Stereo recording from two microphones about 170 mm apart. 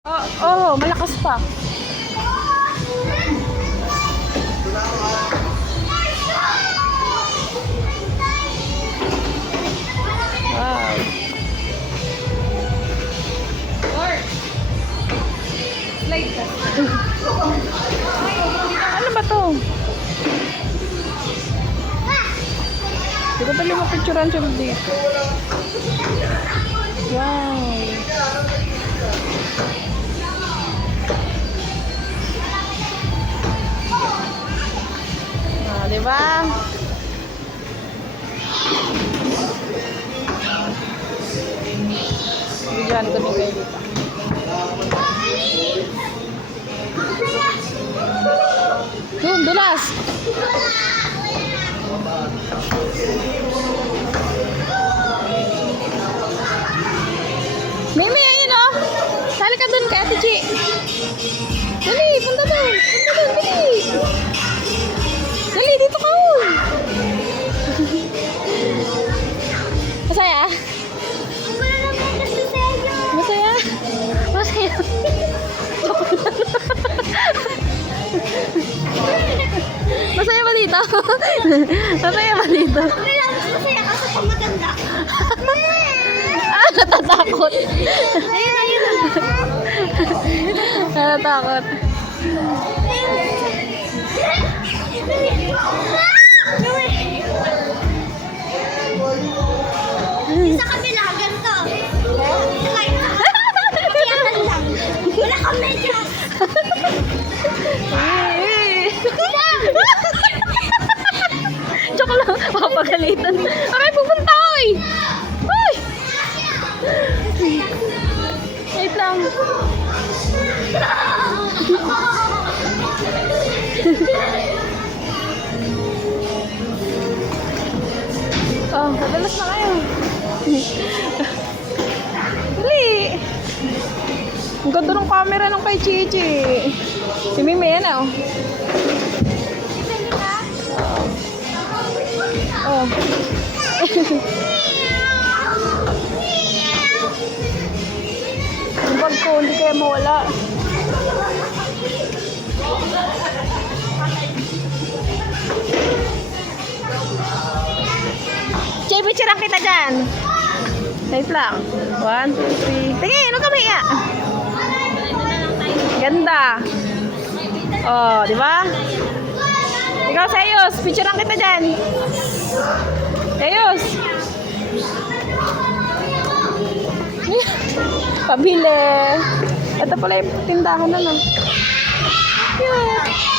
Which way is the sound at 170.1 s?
10° right (ahead or behind).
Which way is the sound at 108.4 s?
15° right (ahead or behind).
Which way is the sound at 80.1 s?
25° right (ahead or behind).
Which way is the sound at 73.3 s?
35° right (ahead or behind).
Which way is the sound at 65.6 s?
20° right (ahead or behind).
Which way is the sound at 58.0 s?
25° right (ahead or behind).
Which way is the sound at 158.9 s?
30° right (ahead or behind).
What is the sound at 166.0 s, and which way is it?
Speech, 5° right (ahead or behind).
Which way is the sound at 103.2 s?
20° left (ahead or behind).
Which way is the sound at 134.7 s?
15° right (ahead or behind).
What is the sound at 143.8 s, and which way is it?
Children playing, 20° right (ahead or behind).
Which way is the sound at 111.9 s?
5° left (ahead or behind).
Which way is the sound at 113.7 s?
10° right (ahead or behind).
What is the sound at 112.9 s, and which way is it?
Speech, 20° left (ahead or behind).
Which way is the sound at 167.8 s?
5° right (ahead or behind).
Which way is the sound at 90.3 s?
25° right (ahead or behind).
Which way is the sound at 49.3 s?
25° right (ahead or behind).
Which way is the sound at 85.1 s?
25° right (ahead or behind).